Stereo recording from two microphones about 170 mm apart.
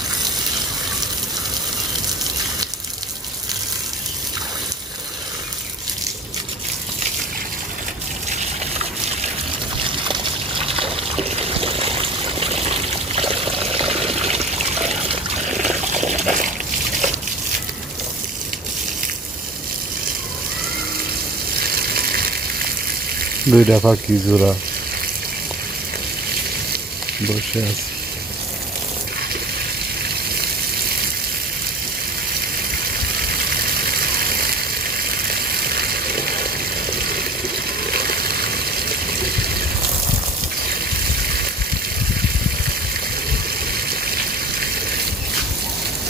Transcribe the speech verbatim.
দুইটা পাখি জোড়া বসে আছে।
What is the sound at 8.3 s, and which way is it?
Gush, 45° right (ahead or behind).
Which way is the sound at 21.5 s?
60° right (ahead or behind).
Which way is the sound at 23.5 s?
Centre (ahead or behind).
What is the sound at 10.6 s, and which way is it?
Water, 35° right (ahead or behind).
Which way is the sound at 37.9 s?
65° right (ahead or behind).